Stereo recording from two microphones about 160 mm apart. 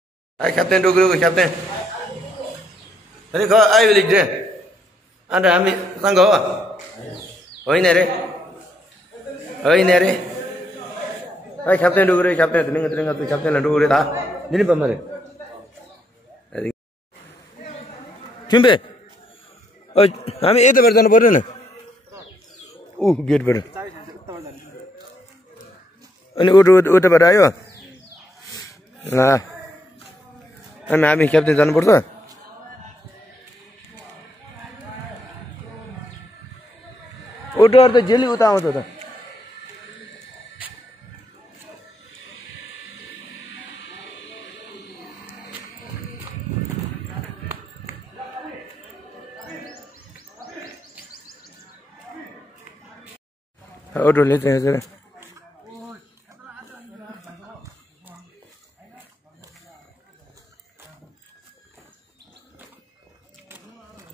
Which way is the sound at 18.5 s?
30° left (ahead or behind).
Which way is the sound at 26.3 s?
30° left (ahead or behind).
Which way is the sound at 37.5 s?
35° left (ahead or behind).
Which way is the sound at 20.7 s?
70° left (ahead or behind).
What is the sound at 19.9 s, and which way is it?
A man's voice, 40° left (ahead or behind).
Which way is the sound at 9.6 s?
5° left (ahead or behind).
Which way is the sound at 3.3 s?
Centre (ahead or behind).